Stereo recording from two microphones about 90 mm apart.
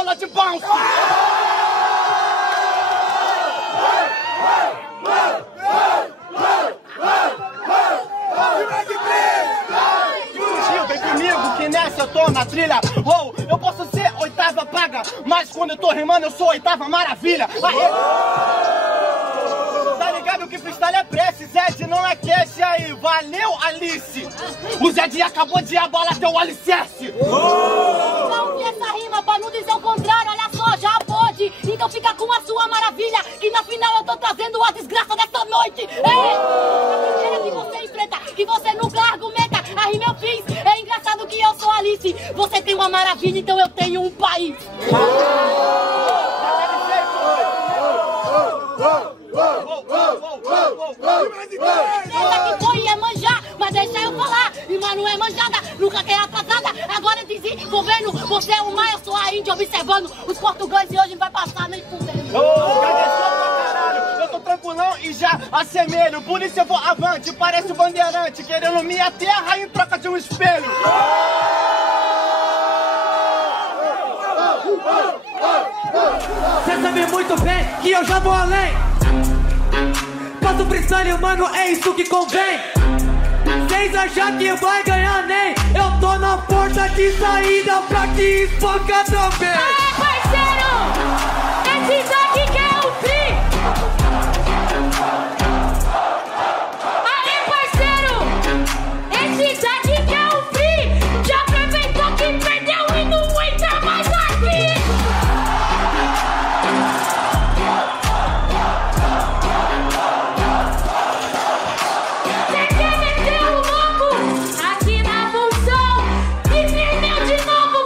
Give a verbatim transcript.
Let you bounce. Vem comigo que nessa eu tô na trilha. Uou, eu posso ser oitava praga, mas quando eu tô rimando eu sou oitava maravilha. Aê. Tá ligado que freestyle é prece, Zed não é cash aí. Valeu, Alice. O Zed acabou de abalar teu alicerce. Não ouvi essa rima pra não dizer o contrário. Olha só, já pode. Então fica com a sua maravilha, que na final eu tô trazendo a desgraça dessa noite. Ei, a primeira que você enfrenta, que você nunca argumenta. A rima eu fiz, é engraçado que eu sou Alice. Você tem uma maravilha, então eu tenho um país. Essa que foi é manjar, mas deixa eu falar. Rima não é manjada, nunca quer atrasada. Agora desenvolvendo, você é o mar, eu sou a Índia observando. Os portugueses hoje não vai passar nem fudendo. Eu tô tranquilão e já assemelho. Por isso eu vou avante, parece o bandeirante, querendo minha terra em troca de um espelho. Cê sabe muito bem que eu já vou além. Faço freestyle, mano, é isso que convém. Cês acham que vai ganhar nem? Eu tô na porta de saída pra te espancar também. Aê, parceiro! Esse daqui quer o free! Aê, parceiro! Esse daqui quer o free! Já aproveitou que perdeu e não entra mais aqui!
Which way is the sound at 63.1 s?
35° left (ahead or behind).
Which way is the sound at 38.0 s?
5° right (ahead or behind).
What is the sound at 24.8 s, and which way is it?
Speech, 5° left (ahead or behind).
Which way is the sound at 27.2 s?
35° left (ahead or behind).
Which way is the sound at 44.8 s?
45° left (ahead or behind).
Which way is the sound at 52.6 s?
10° right (ahead or behind).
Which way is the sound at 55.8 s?
Centre (ahead or behind).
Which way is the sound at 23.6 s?
5° left (ahead or behind).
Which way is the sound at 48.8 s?
45° right (ahead or behind).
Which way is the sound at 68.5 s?
10° left (ahead or behind).